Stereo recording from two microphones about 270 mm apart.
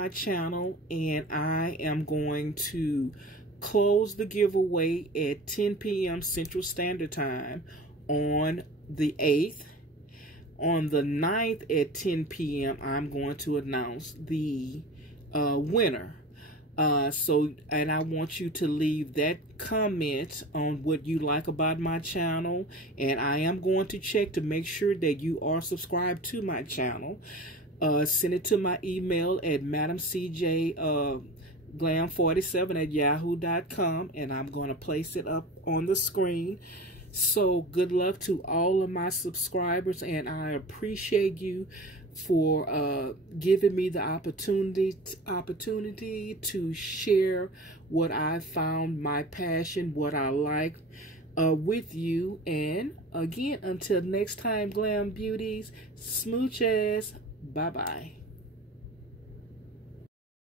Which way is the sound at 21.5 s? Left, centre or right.
Left.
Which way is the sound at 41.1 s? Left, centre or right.
Left.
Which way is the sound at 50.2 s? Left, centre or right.
Left.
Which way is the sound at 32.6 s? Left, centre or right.
Left.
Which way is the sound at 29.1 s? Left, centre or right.
Left.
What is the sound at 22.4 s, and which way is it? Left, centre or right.
Speech, left.